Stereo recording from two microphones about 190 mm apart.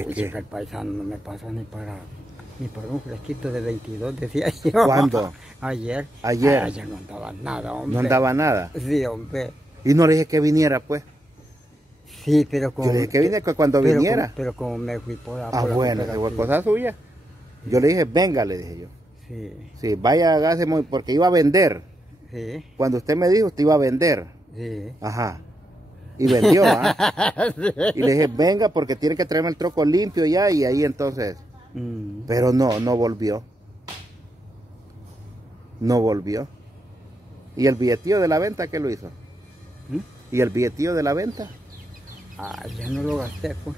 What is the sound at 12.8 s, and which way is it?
A man's voice, 15° right (ahead or behind).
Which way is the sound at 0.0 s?
10° right (ahead or behind).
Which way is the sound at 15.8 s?
20° right (ahead or behind).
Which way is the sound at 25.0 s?
15° right (ahead or behind).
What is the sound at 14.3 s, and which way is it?
Speech, centre (ahead or behind).